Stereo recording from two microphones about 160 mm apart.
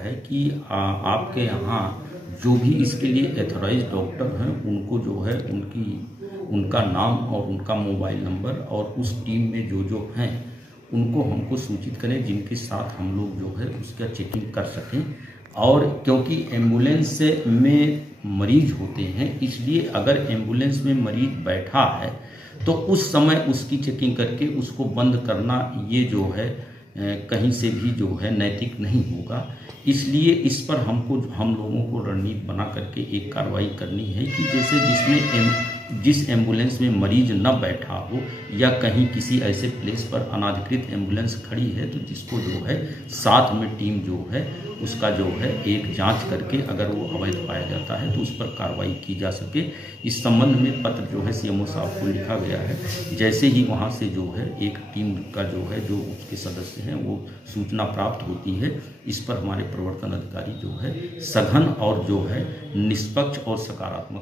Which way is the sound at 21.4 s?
10° right (ahead or behind).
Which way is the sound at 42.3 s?
20° right (ahead or behind).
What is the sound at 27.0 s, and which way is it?
A man's voice, 10° right (ahead or behind).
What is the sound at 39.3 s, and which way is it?
A man's voice, 10° right (ahead or behind).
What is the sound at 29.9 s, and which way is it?
A man's voice, 10° right (ahead or behind).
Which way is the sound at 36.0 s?
10° right (ahead or behind).